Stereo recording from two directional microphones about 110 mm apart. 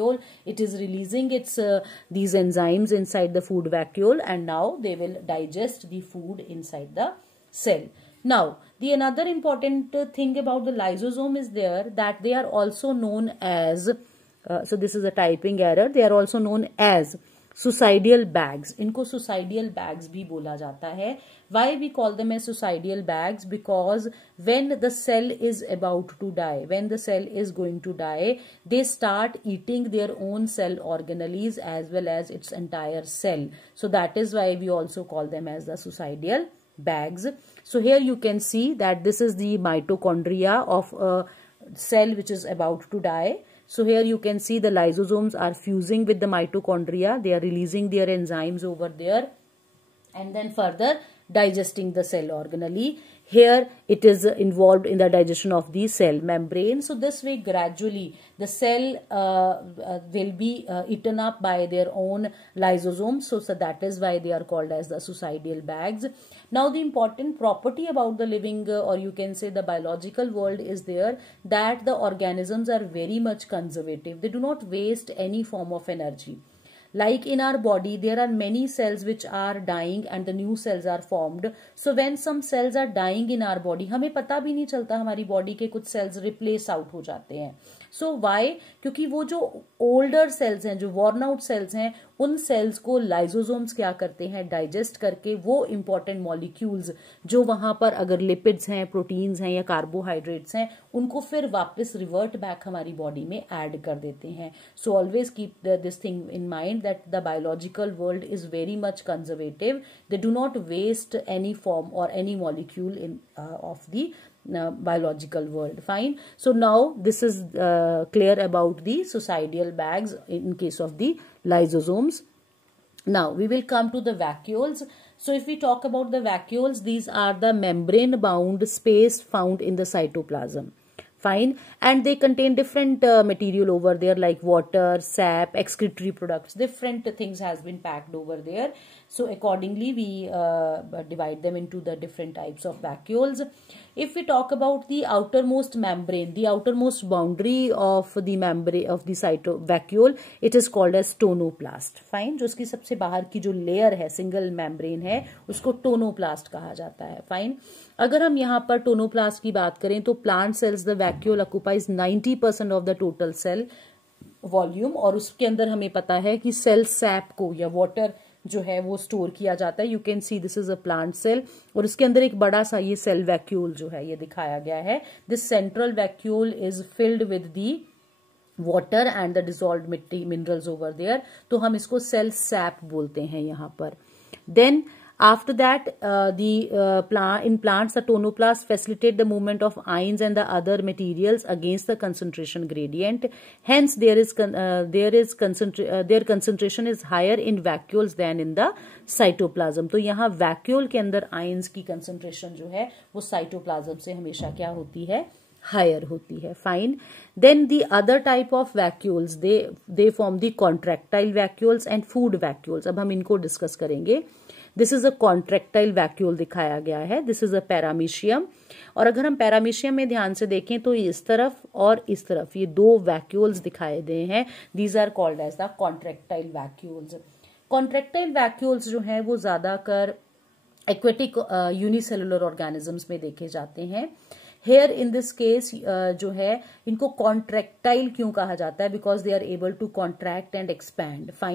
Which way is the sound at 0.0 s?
45° left (ahead or behind).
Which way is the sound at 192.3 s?
5° left (ahead or behind).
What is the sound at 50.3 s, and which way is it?
A woman's voice, 65° left (ahead or behind).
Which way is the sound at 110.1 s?
40° left (ahead or behind).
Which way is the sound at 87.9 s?
40° left (ahead or behind).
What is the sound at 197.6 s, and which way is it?
A woman's voice, 10° left (ahead or behind).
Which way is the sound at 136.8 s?
45° left (ahead or behind).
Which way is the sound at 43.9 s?
30° left (ahead or behind).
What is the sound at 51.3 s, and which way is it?
A woman's voice, 40° left (ahead or behind).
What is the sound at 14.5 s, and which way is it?
A woman's voice, 20° left (ahead or behind).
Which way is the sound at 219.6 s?
Centre (ahead or behind).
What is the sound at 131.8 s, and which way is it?
A woman's voice, 25° left (ahead or behind).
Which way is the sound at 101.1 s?
50° left (ahead or behind).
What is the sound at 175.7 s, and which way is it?
Speech, 40° left (ahead or behind).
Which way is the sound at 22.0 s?
50° left (ahead or behind).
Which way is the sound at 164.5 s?
50° left (ahead or behind).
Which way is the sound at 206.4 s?
20° left (ahead or behind).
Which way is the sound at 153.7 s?
30° left (ahead or behind).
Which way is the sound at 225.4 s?
35° left (ahead or behind).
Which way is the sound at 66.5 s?
45° left (ahead or behind).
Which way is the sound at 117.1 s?
20° left (ahead or behind).